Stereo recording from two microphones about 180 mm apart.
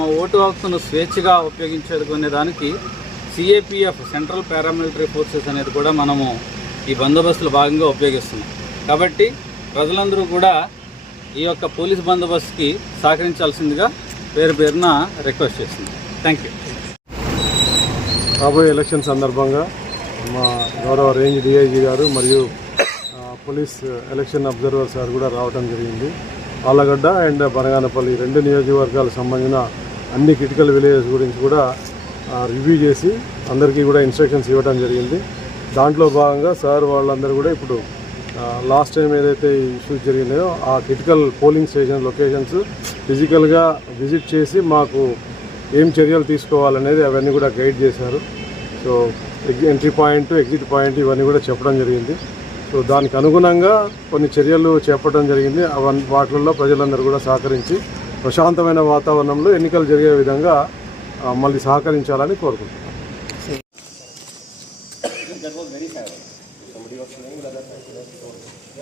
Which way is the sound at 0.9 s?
20° left (ahead or behind).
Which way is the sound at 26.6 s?
20° left (ahead or behind).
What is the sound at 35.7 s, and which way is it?
Speech, 20° left (ahead or behind).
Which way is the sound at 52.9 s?
30° left (ahead or behind).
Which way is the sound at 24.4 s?
20° left (ahead or behind).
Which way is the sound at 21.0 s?
20° left (ahead or behind).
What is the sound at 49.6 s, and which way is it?
Speech, 25° left (ahead or behind).